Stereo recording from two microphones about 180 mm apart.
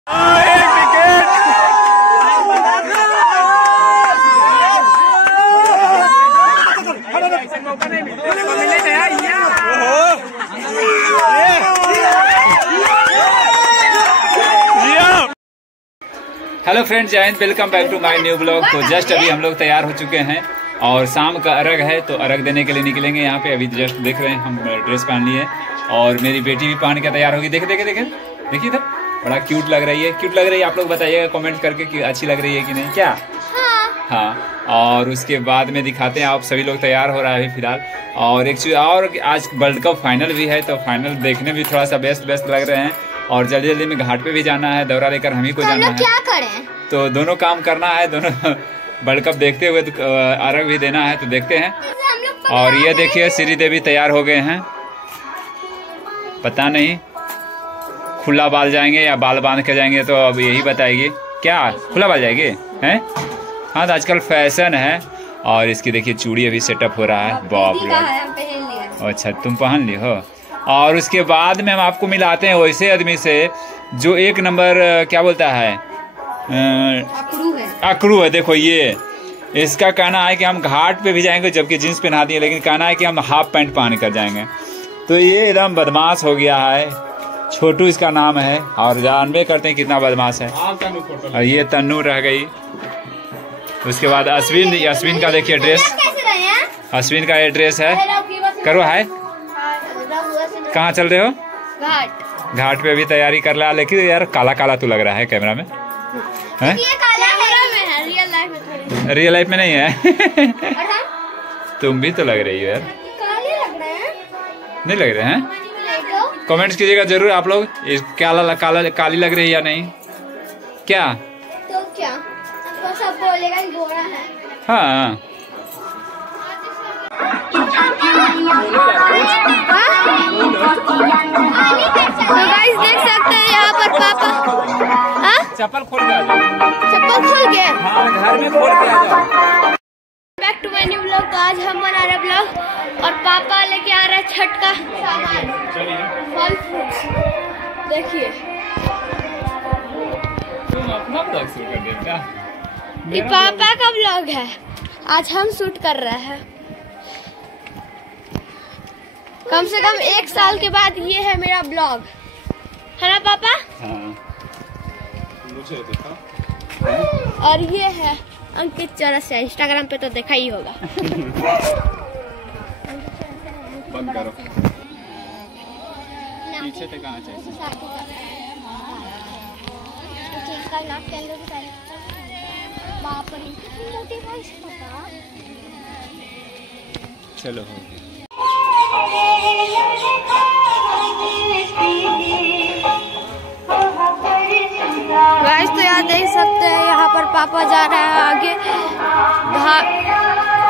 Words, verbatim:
Hello friends, जय Hind, welcome back to my new blog. तो just अभी हम लोग तैयार हो चुके हैं और शाम का अर्घ है तो अर्घ देने के लिए निकलेंगे यहाँ पे। अभी जस्ट देख रहे हैं हम ड्रेस पहन लिए और मेरी बेटी भी पहन के तैयार होगी। देखे देखे देखे देखिए इधर, बड़ा क्यूट लग रही है। क्यूट लग रही है, आप लोग बताइएगा कमेंट करके कि अच्छी लग रही है कि नहीं, क्या? हाँ, हाँ। और उसके बाद में दिखाते हैं, आप सभी लोग तैयार हो रहा है अभी फिलहाल। और एक चीज और, आज वर्ल्ड कप फाइनल भी है तो फाइनल देखने भी थोड़ा सा व्यस्त व्यस्त लग रहे हैं और जल्दी जल्दी में घाट पे भी जाना है, दौरा लेकर हम ही को जाना है। क्या करें? तो दोनों काम करना है, दोनों वर्ल्ड कप देखते हुए तो अर्घ भी देना है, तो देखते हैं। और ये देखिए श्री देवी तैयार हो गए हैं, पता नहीं खुला बाल जाएंगे या बाल बांध के जाएंगे तो अब यही बताएगी। क्या खुला बाल जाएंगे हैं? हाँ, तो आजकल फैशन है। और इसकी देखिए चूड़ी अभी सेटअप हो रहा है। बाप रे, अच्छा तुम पहन ली हो। और उसके बाद में हम आपको मिलाते हैं वैसे आदमी से जो एक नंबर क्या बोलता है, अकड़ू है। अकड़ू है। देखो ये इसका कहना है कि हम घाट पे भी जाएंगे, जबकि जींस पहना दिए, लेकिन कहना है कि हम हाफ पैंट पहन कर जाएंगे। तो ये एकदम बदमाश हो गया है। छोटू इसका नाम है और जानबे करते हैं कितना बदमाश है। और ये तन्नू रह गई। उसके बाद अश्विन, अश्विन का देखिए ड्रेस, अश्विन का ये ड्रेस है। करो हाय। कहाँ चल रहे हो? घाट। घाट पे भी तैयारी कर रहा, लेकिन यार काला काला तो लग रहा है कैमरा में। है? ये काला है, रियल लाइफ में थोड़ी। रियल लाइफ में नहीं है। तुम भी तो लग रही हो यार। काले लग रहे हैं? नहीं लग रहे हैं? कमेंट्स कीजिएगा जरूर आप लोग, काला काला काली लग रही है या नहीं। क्या तो क्या तो सब बोलेगा कि गोरा है। हाँ तो गाइस देख सकते हैं यहाँ पर पापा चप्पल खोल के आ जाओ। चप्पल खोल के? हाँ, घर में खोल के आ जाओ। Back to my new blog. तो आज हम बना रहे ब्लॉग और पापा लेके आ रहे हैं छठ का सामान, फल फ्रूट्स। देखिए तुम अपना ब्लॉग शूट कर देगा। ये पापा का ब्लॉग है, आज हम शूट कर रहे हैं। कम से कम एक साल के बाद ये है मेरा ब्लॉग, है ना पापा? हाँ। मुझे देखा। और ये है अंकित चौरसिया, इंस्टाग्राम पे तो देखा ही होगा। बंद करो। पीछे तक आना चाहिए। चलो गाइस, तो यहाँ देख सकते हैं यहाँ पर पापा जा रहे हैं आगे।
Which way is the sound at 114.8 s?
Centre (ahead or behind).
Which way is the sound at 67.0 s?
Centre (ahead or behind).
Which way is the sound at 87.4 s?
30° left (ahead or behind).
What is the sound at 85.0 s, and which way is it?
Speech, 20° left (ahead or behind).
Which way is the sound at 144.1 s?
10° left (ahead or behind).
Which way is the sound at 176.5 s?
Centre (ahead or behind).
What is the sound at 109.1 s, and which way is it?
Speech, 5° left (ahead or behind).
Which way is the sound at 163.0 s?
10° left (ahead or behind).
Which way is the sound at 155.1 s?
20° left (ahead or behind).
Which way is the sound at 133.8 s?
Centre (ahead or behind).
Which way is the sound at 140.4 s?
15° left (ahead or behind).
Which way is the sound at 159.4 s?
20° left (ahead or behind).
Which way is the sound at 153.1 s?
5° left (ahead or behind).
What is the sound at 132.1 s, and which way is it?
Speech, 15° left (ahead or behind).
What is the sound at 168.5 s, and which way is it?
A woman's voice, 75° left (ahead or behind).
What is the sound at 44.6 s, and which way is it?
A man's voice, centre (ahead or behind).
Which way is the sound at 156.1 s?
10° left (ahead or behind).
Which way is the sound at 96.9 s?
5° left (ahead or behind).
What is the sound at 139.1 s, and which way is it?
Speech, 15° right (ahead or behind).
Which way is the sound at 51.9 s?
50° left (ahead or behind).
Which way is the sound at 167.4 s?
40° left (ahead or behind).